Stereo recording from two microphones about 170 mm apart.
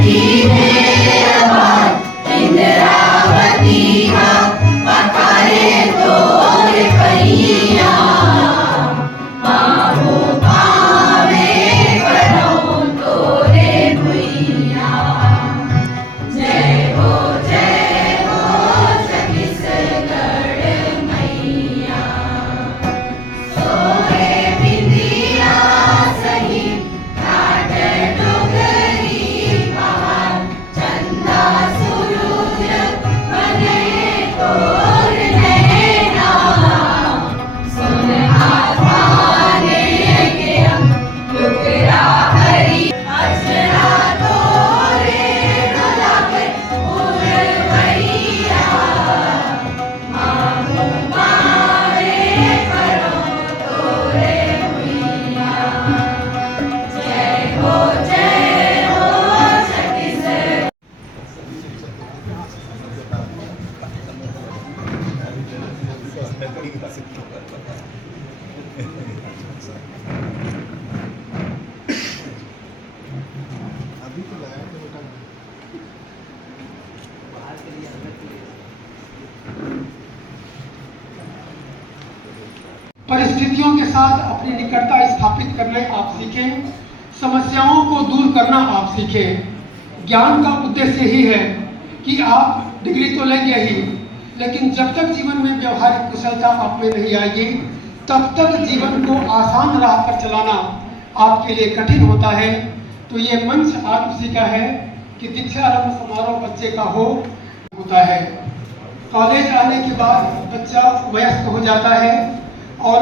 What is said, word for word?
परिस्थितियों के साथ अपनी निकटता स्थापित करना आप सीखें, समस्याओं को दूर करना आप सीखें। ज्ञान का उद्देश्य ही है कि आप डिग्री तो लेंगे ही, लेकिन जब तक जीवन में व्यवहारिक कुशलता आप में नहीं आएगी तब तक जीवन को आसान राह पर चलाना आपके लिए कठिन होता है। तो ये मंच आज उसी का है कि दीक्षारंभ समारोह बच्चे का हो होता है। कॉलेज आने के बाद बच्चा वयस्क हो जाता है और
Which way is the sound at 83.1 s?
45° right (ahead or behind).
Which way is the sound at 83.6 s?
35° right (ahead or behind).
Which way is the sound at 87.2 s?
30° right (ahead or behind).